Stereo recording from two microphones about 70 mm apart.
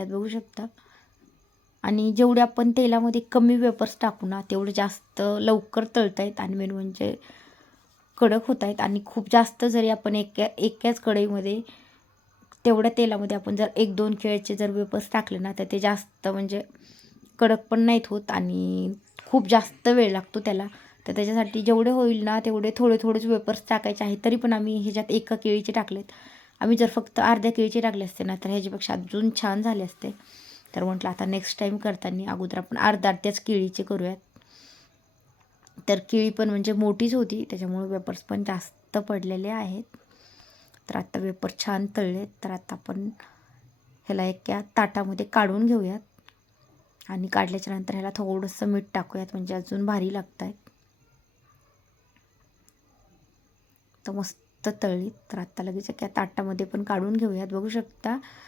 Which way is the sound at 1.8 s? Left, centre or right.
Left.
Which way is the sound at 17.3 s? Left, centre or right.
Left.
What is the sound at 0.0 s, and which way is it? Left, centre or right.
Speech, left.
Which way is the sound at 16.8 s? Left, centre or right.
Centre.